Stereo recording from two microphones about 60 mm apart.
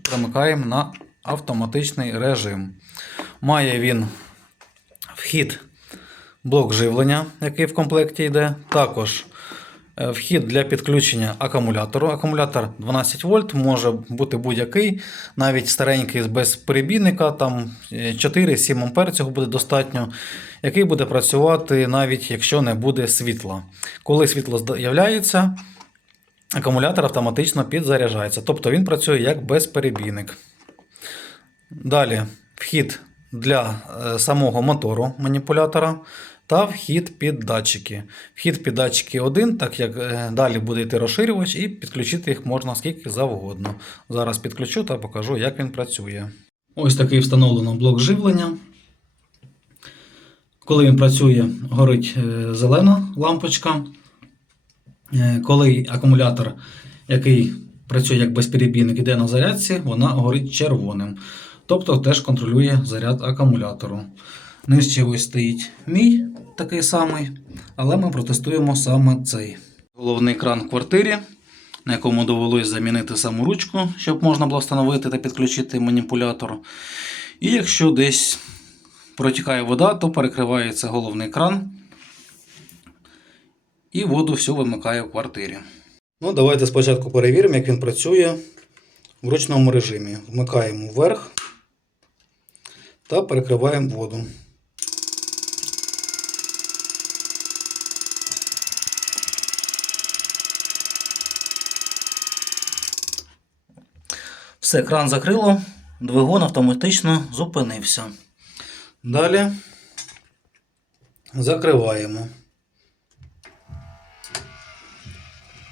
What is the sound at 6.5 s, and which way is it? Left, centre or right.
Speech, right.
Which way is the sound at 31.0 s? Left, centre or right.
Right.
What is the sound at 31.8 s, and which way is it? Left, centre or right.
Speech, right.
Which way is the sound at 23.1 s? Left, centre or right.
Right.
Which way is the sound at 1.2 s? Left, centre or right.
Right.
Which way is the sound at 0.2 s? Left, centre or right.
Right.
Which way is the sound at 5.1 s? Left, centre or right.
Right.